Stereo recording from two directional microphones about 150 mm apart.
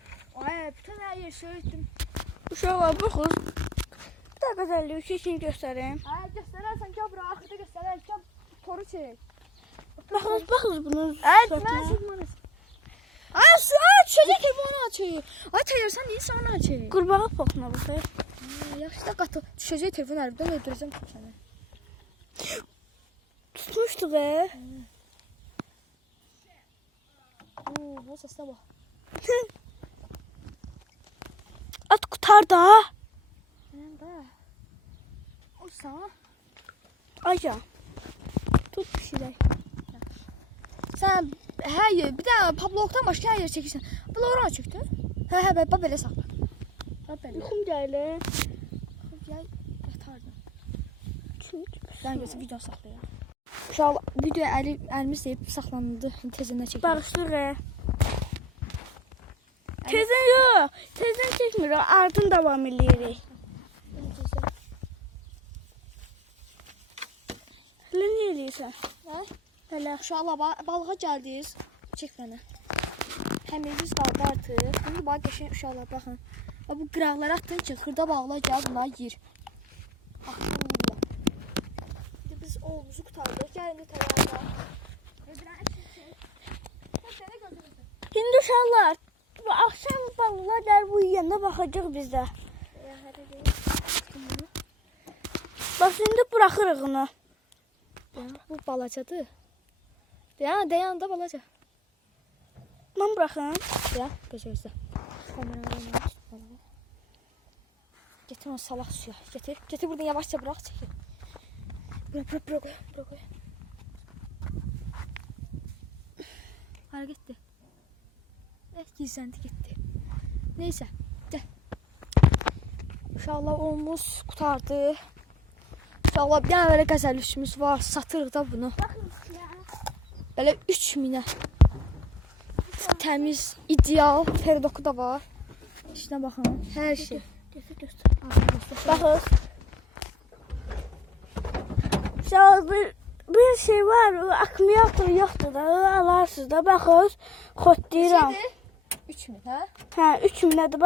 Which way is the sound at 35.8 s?
50° right (ahead or behind).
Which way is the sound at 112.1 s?
60° right (ahead or behind).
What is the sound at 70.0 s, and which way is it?
Speech, 60° right (ahead or behind).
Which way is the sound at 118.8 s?
40° right (ahead or behind).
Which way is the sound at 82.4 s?
50° right (ahead or behind).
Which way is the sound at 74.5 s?
75° right (ahead or behind).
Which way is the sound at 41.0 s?
55° right (ahead or behind).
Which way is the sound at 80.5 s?
65° right (ahead or behind).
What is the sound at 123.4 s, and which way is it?
A woman's voice, 10° right (ahead or behind).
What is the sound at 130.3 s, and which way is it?
Speech, 40° right (ahead or behind).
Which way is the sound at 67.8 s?
35° right (ahead or behind).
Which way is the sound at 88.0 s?
30° right (ahead or behind).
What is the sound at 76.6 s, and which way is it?
Speech, 50° right (ahead or behind).